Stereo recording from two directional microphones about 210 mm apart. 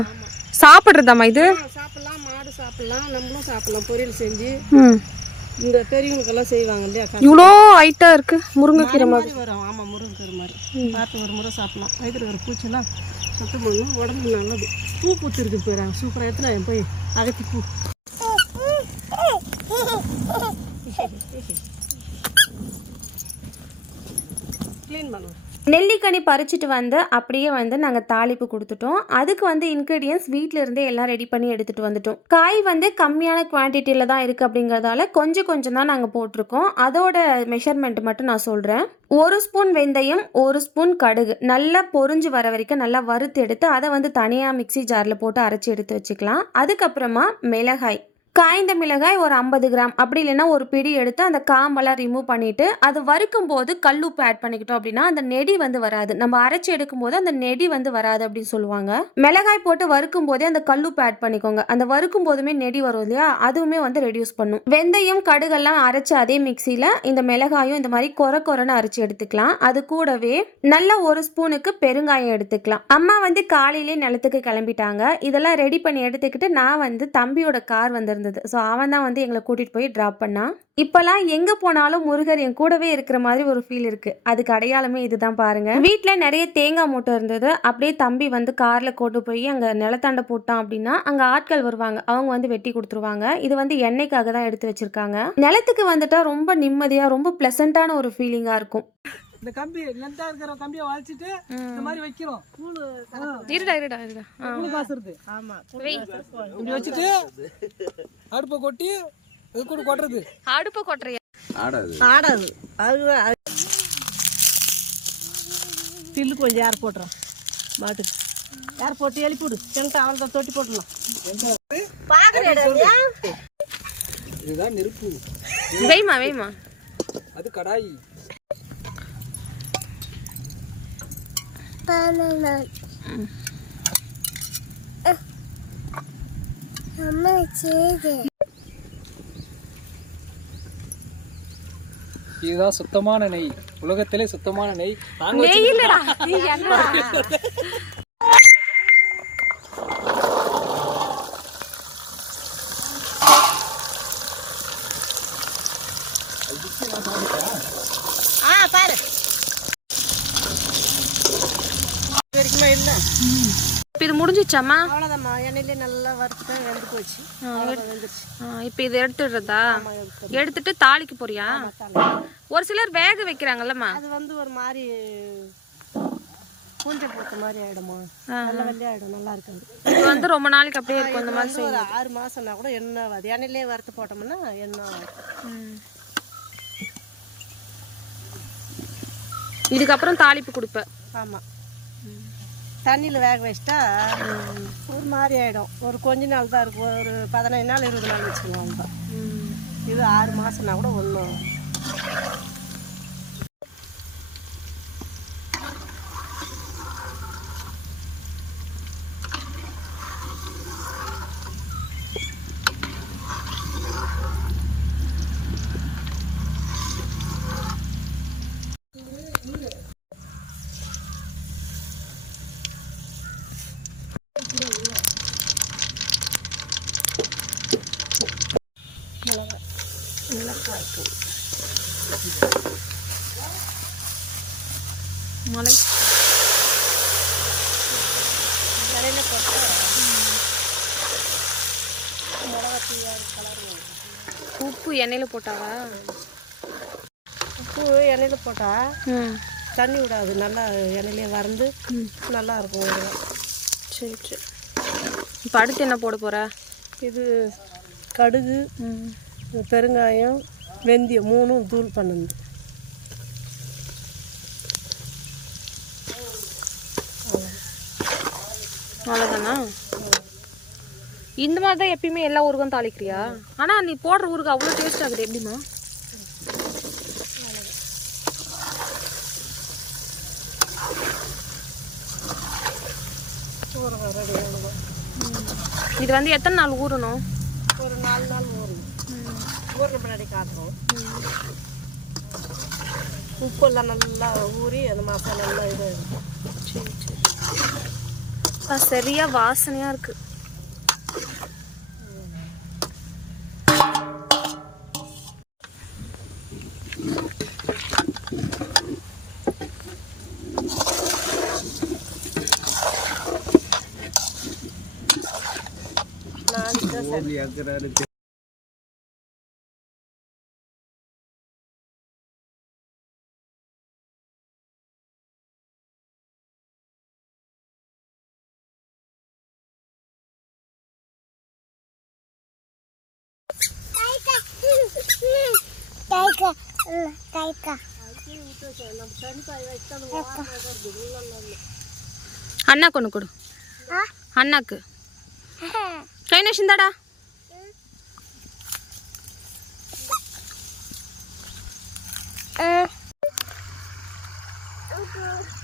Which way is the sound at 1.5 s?
45° right (ahead or behind).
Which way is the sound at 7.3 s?
Centre (ahead or behind).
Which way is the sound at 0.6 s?
Centre (ahead or behind).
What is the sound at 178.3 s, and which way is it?
Speech, 5° right (ahead or behind).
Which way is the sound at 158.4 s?
55° right (ahead or behind).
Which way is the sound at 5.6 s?
45° right (ahead or behind).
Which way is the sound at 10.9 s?
50° right (ahead or behind).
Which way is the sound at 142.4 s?
20° right (ahead or behind).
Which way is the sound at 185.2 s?
15° right (ahead or behind).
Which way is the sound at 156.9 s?
20° right (ahead or behind).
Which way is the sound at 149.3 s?
15° right (ahead or behind).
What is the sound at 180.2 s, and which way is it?
Speech, 5° right (ahead or behind).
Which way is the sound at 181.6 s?
50° right (ahead or behind).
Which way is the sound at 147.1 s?
30° right (ahead or behind).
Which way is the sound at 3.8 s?
45° right (ahead or behind).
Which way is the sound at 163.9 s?
5° right (ahead or behind).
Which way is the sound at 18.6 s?
20° right (ahead or behind).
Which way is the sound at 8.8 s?
50° right (ahead or behind).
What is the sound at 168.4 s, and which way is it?
Speech, 5° right (ahead or behind).